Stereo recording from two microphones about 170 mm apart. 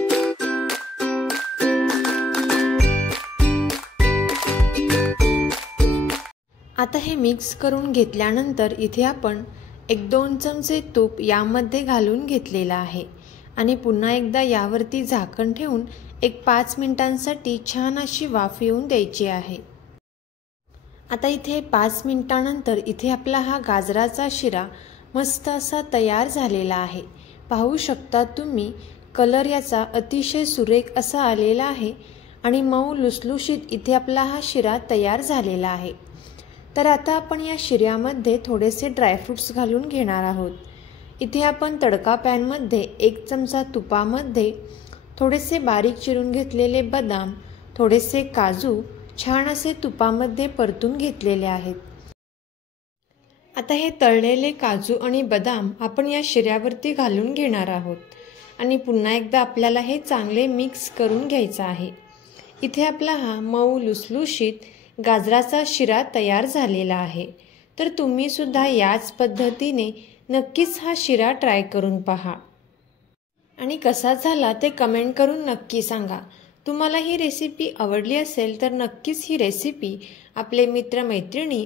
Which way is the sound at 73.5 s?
40° left (ahead or behind).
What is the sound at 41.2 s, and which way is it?
A woman's voice, 35° left (ahead or behind).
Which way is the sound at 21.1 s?
45° left (ahead or behind).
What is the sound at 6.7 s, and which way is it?
A woman's voice, 50° left (ahead or behind).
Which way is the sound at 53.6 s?
45° left (ahead or behind).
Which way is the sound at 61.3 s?
45° left (ahead or behind).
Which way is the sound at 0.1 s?
Centre (ahead or behind).